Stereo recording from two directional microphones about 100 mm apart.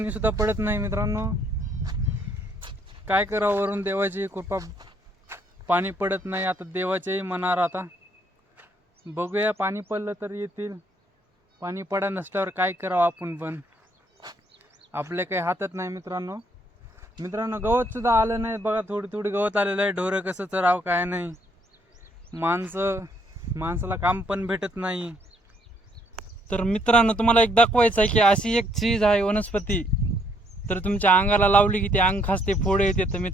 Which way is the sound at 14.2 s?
40° right (ahead or behind).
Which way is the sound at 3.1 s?
20° right (ahead or behind).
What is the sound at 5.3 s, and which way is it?
Speech, 20° right (ahead or behind).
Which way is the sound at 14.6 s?
20° right (ahead or behind).